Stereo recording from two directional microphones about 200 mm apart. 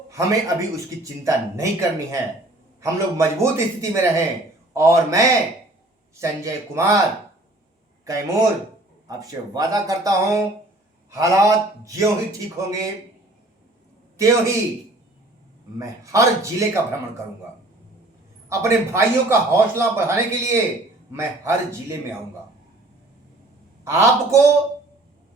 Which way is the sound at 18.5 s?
15° right (ahead or behind).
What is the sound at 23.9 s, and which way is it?
Speech, 15° right (ahead or behind).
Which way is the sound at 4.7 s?
15° right (ahead or behind).